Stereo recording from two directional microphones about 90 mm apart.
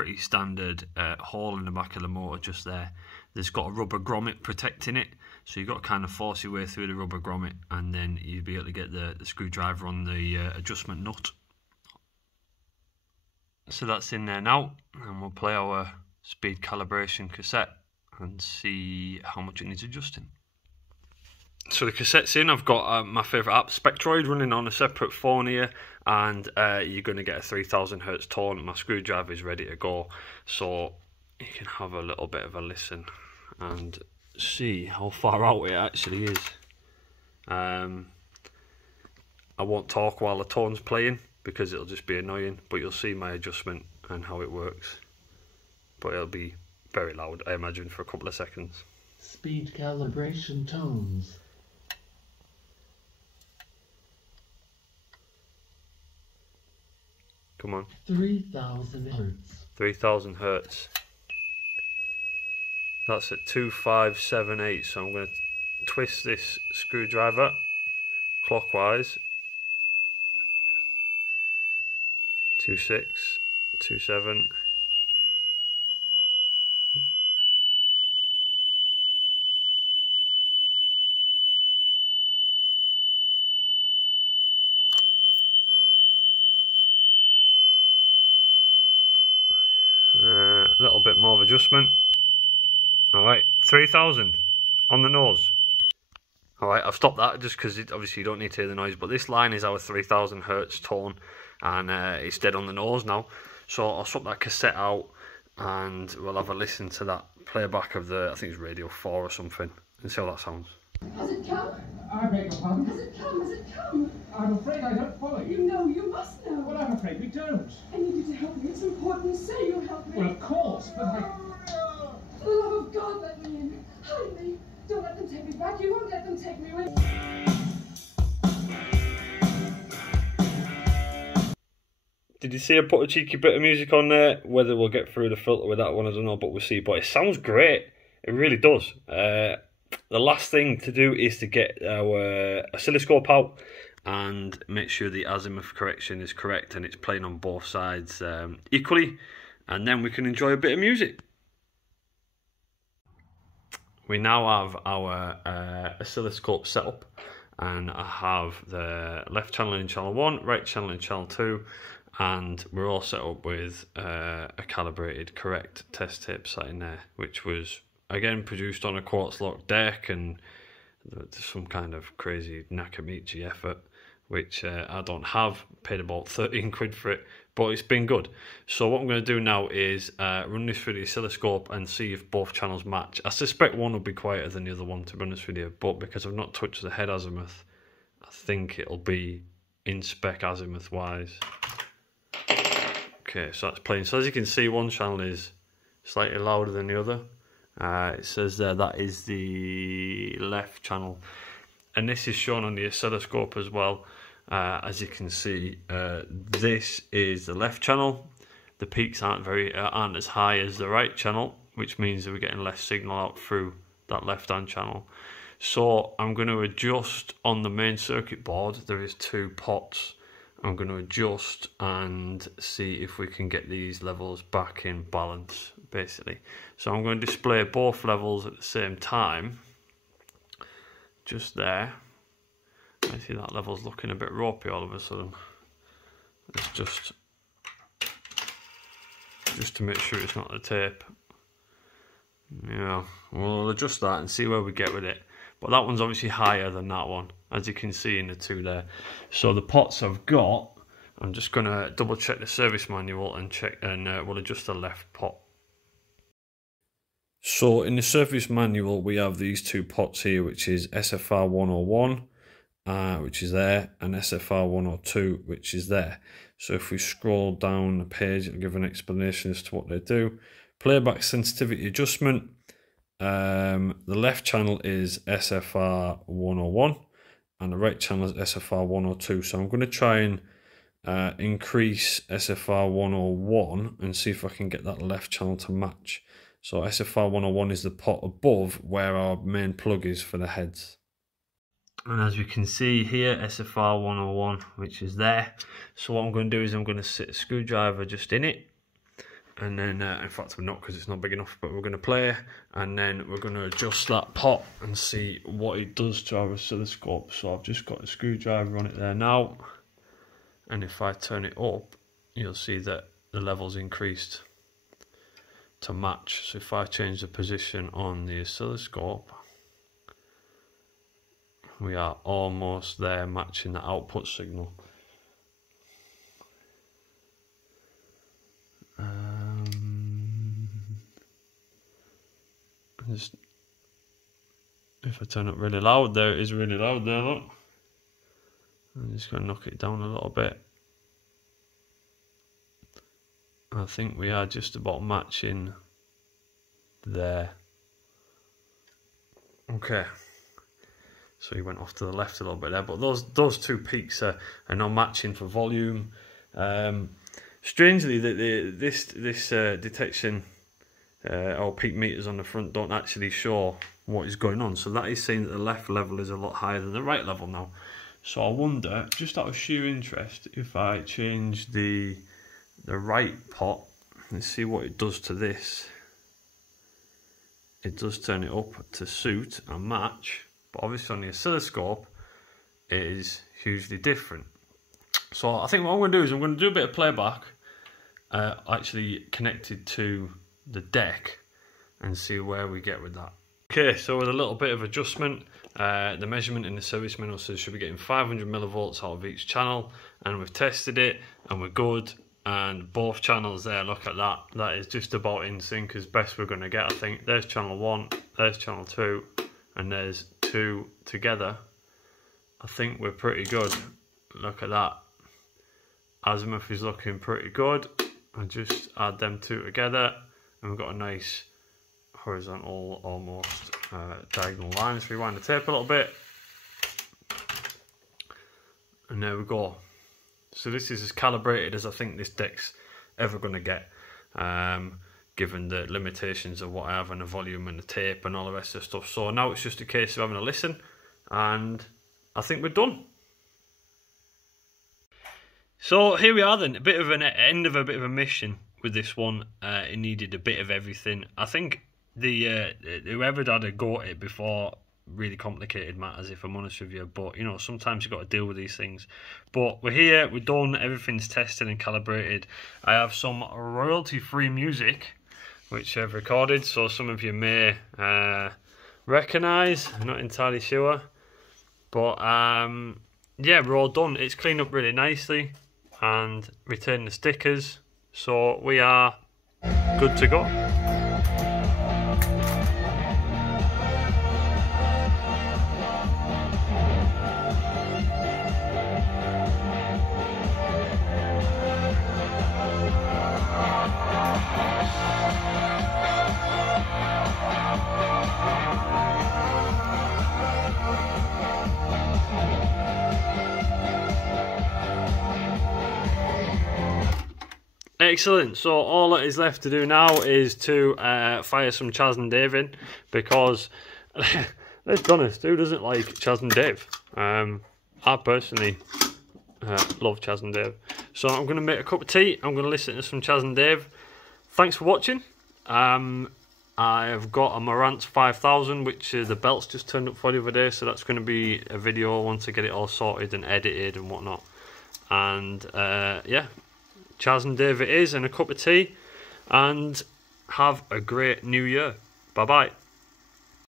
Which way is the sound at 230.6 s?
55° left (ahead or behind).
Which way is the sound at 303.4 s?
60° left (ahead or behind).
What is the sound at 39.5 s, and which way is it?
Speech, 30° left (ahead or behind).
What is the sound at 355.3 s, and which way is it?
Speech, 90° left.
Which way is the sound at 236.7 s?
75° left (ahead or behind).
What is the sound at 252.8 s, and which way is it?
Speech, 25° left (ahead or behind).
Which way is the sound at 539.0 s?
20° right (ahead or behind).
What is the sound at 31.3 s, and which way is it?
Speech, 20° left (ahead or behind).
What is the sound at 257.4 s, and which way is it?
Speech, centre (ahead or behind).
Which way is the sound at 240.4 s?
20° left (ahead or behind).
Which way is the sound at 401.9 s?
5° right (ahead or behind).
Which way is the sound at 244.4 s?
25° left (ahead or behind).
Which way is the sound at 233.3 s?
20° left (ahead or behind).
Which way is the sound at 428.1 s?
20° left (ahead or behind).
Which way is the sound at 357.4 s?
20° left (ahead or behind).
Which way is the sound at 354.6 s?
45° left (ahead or behind).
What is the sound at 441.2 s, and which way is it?
Speech, 30° left (ahead or behind).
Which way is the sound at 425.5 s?
30° left (ahead or behind).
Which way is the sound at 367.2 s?
20° left (ahead or behind).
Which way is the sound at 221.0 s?
70° left (ahead or behind).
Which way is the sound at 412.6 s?
20° left (ahead or behind).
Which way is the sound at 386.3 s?
75° left (ahead or behind).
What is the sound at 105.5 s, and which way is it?
Speech, 35° right (ahead or behind).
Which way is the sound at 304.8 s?
45° left (ahead or behind).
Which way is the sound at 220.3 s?
45° left (ahead or behind).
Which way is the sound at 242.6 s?
25° left (ahead or behind).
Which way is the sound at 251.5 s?
40° left (ahead or behind).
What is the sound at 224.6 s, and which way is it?
Speech, 40° left (ahead or behind).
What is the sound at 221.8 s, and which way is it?
Speech, 45° left (ahead or behind).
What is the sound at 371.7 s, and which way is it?
Speech, 30° left (ahead or behind).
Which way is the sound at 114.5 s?
15° right (ahead or behind).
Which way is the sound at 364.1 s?
45° left (ahead or behind).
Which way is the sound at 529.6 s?
45° left (ahead or behind).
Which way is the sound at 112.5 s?
15° right (ahead or behind).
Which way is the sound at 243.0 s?
45° left (ahead or behind).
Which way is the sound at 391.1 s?
45° left (ahead or behind).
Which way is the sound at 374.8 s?
35° left (ahead or behind).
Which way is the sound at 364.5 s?
25° left (ahead or behind).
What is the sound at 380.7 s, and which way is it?
Speech, 30° left (ahead or behind).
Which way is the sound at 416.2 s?
20° left (ahead or behind).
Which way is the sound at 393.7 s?
5° left (ahead or behind).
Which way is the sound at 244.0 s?
45° left (ahead or behind).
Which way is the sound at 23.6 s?
20° left (ahead or behind).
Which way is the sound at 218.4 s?
40° left (ahead or behind).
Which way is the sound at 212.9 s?
15° left (ahead or behind).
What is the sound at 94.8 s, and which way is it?
Speech, centre (ahead or behind).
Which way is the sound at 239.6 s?
60° left (ahead or behind).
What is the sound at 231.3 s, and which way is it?
Speech, 30° left (ahead or behind).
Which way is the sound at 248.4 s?
60° left (ahead or behind).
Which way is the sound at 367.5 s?
35° left (ahead or behind).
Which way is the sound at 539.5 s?
10° right (ahead or behind).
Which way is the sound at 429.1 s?
20° left (ahead or behind).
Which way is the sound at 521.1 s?
Centre (ahead or behind).